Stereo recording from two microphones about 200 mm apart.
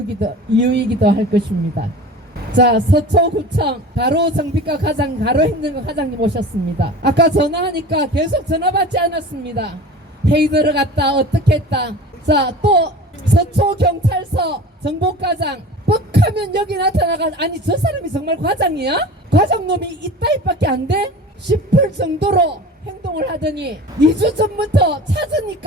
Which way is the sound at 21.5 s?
55° right (ahead or behind).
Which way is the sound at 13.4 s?
55° right (ahead or behind).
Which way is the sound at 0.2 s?
60° right (ahead or behind).